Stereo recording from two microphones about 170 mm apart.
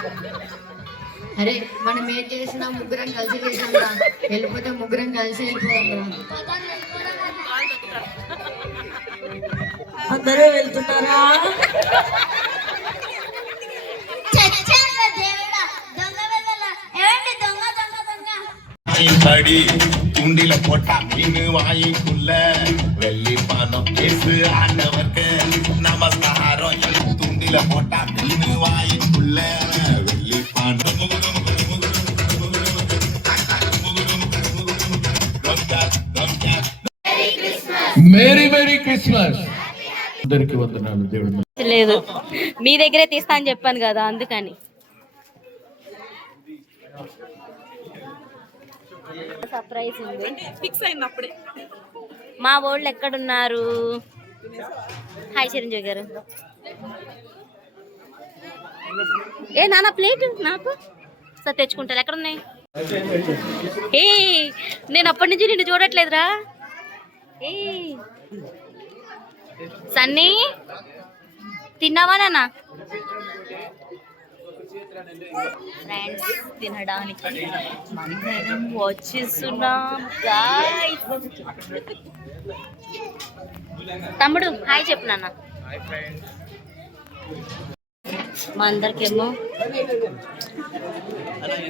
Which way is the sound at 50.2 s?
45° right (ahead or behind).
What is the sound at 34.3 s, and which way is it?
Music, 25° right (ahead or behind).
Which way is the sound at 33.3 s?
20° left (ahead or behind).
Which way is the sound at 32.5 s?
35° left (ahead or behind).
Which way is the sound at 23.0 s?
45° right (ahead or behind).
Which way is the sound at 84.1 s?
5° right (ahead or behind).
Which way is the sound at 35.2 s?
30° right (ahead or behind).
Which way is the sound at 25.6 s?
45° right (ahead or behind).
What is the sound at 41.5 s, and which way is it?
Speech, 5° right (ahead or behind).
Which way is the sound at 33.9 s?
45° left (ahead or behind).